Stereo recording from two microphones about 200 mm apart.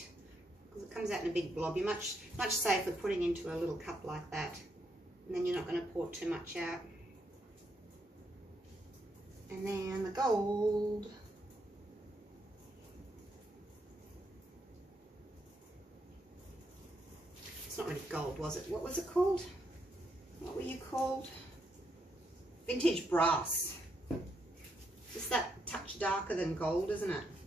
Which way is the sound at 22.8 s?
5° left (ahead or behind).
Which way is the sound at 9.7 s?
20° right (ahead or behind).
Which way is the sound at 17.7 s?
5° right (ahead or behind).